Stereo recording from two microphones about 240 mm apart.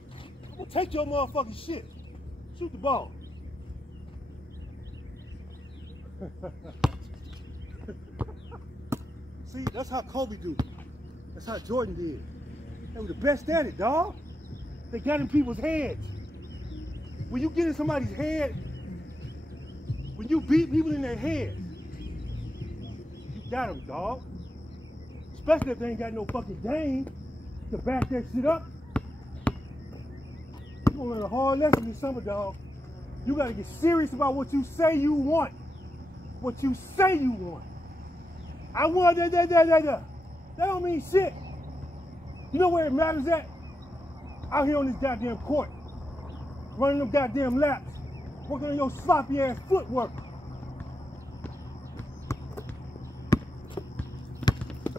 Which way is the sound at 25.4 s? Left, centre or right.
Centre.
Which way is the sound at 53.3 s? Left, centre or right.
Centre.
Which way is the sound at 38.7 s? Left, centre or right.
Centre.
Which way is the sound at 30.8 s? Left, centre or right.
Centre.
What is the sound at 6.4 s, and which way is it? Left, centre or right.
A man's voice, centre.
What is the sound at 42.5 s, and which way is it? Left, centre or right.
Speech, centre.